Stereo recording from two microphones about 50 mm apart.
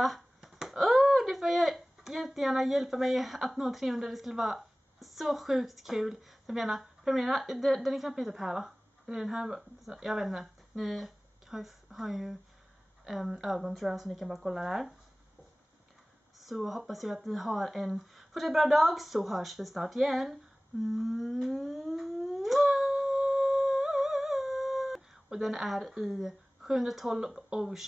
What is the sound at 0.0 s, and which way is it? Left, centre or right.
Speech, centre.